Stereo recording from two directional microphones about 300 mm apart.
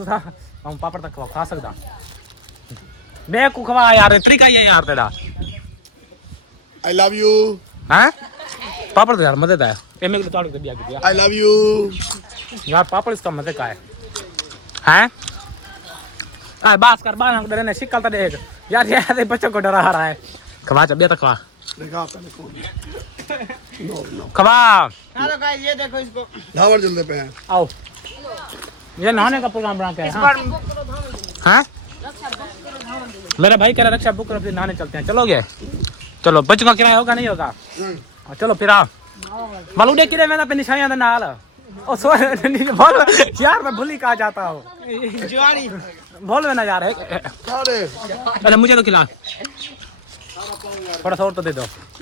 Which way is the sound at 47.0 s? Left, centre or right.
Centre.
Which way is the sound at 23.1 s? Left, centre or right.
Right.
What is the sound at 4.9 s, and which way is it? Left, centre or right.
A man's voice, centre.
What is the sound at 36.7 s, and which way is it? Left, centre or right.
Speech, right.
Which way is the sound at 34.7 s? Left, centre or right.
Centre.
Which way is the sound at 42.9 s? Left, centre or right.
Centre.